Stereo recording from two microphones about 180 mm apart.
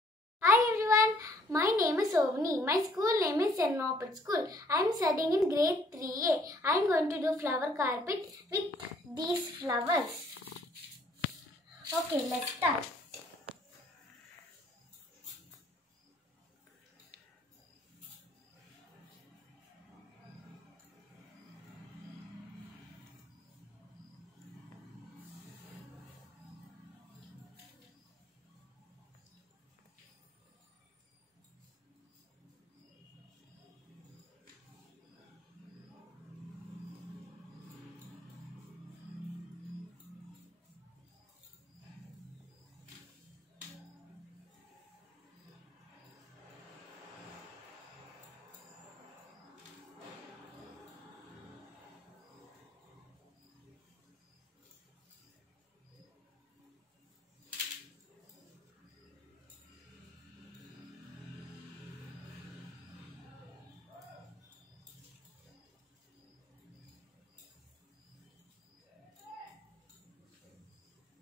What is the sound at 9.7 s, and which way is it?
A child's voice, 20° right (ahead or behind).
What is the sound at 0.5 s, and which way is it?
A child's voice, 20° right (ahead or behind).